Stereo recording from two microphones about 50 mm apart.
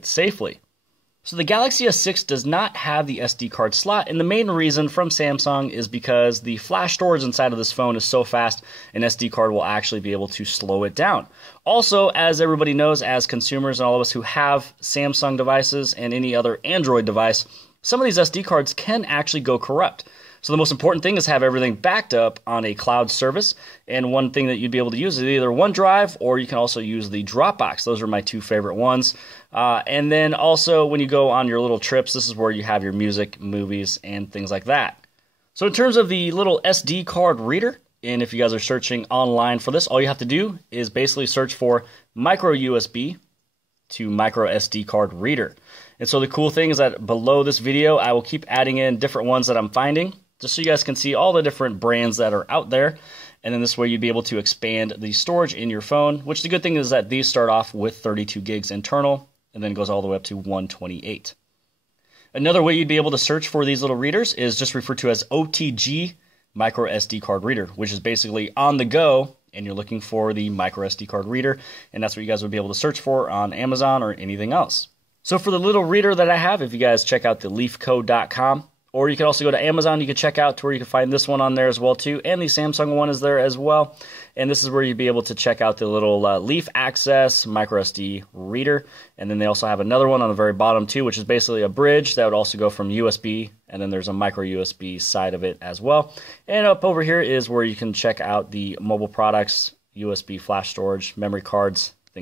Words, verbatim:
safely. So the Galaxy S six does not have the S D card slot, and the main reason from Samsung is because the flash storage inside of this phone is so fast, an S D card will actually be able to slow it down. Also, as everybody knows, as consumers and all of us who have Samsung devices and any other Android device, some of these S D cards can actually go corrupt. So the most important thing is have everything backed up on a cloud service, and one thing that you'd be able to use is either OneDrive or you can also use the Dropbox. Those are my two favorite ones. Uh, and then also when you go on your little trips, this is where you have your music, movies, and things like that. So in terms of the little S D card reader, and if you guys are searching online for this, all you have to do is basically search for micro U S B to micro S D card reader. And so the cool thing is that below this video, I will keep adding in different ones that I'm finding, just so you guys can see all the different brands that are out there. And then this way you'd be able to expand the storage in your phone, which the good thing is that these start off with thirty-two gigs internal, and then goes all the way up to one twenty-eight. Another way you'd be able to search for these little readers is just referred to as O T G micro S D card reader, which is basically on the go, and you're looking for the micro S D card reader, and that's what you guys would be able to search for on Amazon or anything else. So for the little reader that I have, if you guys check out the leaf co dot com, or you can also go to Amazon, you can check out to where you can find this one on there as well too, and the Samsung one is there as well. And this is where you'd be able to check out the little uh, Leaf Access micro S D reader. And then they also have another one on the very bottom too, which is basically a bridge that would also go from U S B, and then there's a micro U S B side of it as well. And up over here is where you can check out the mobile products, U S B flash storage, memory cards,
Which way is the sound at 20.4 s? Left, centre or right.
Centre.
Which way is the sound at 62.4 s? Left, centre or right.
Centre.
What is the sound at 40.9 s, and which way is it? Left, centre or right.
Speech, left.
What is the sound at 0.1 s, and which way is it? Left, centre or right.
Speech, left.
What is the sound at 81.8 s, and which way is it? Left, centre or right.
Speech, left.